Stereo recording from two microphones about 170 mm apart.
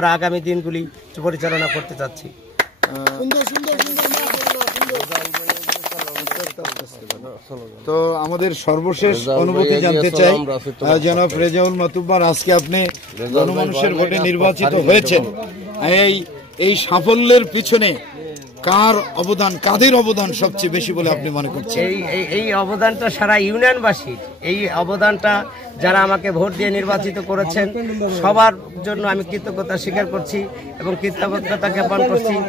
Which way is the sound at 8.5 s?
40° left (ahead or behind).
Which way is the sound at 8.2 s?
20° left (ahead or behind).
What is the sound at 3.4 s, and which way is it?
Speech, 50° right (ahead or behind).